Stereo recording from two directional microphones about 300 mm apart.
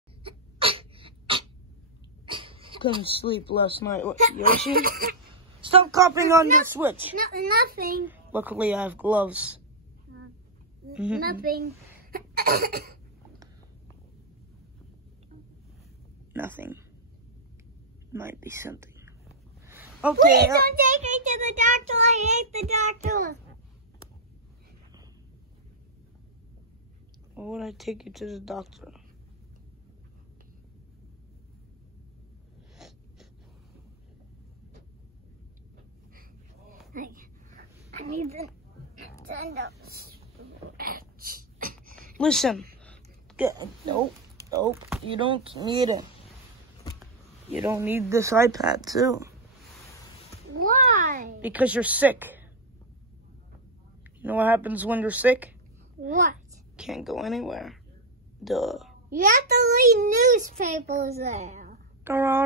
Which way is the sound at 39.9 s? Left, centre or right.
Right.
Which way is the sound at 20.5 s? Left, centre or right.
Right.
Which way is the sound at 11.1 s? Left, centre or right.
Right.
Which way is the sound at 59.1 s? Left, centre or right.
Right.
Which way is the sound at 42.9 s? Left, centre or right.
Centre.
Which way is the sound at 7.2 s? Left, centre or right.
Right.